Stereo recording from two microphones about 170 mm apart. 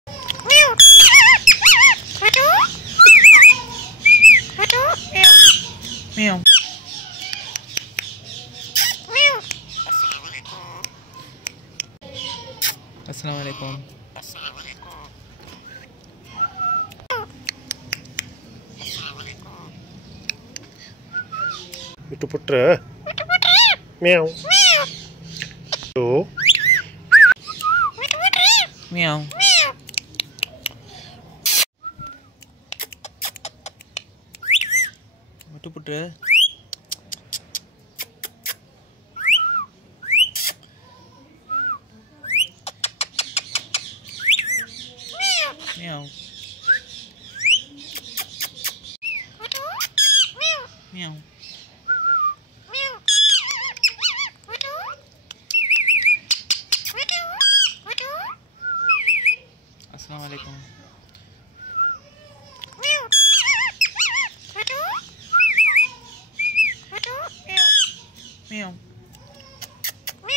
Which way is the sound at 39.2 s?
50° left (ahead or behind).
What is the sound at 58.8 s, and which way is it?
Whistling, 45° left (ahead or behind).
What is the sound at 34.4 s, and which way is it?
Whistling, 40° left (ahead or behind).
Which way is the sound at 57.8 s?
40° left (ahead or behind).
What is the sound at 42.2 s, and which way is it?
Bird, 40° left (ahead or behind).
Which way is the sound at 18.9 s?
40° left (ahead or behind).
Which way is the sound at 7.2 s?
70° left (ahead or behind).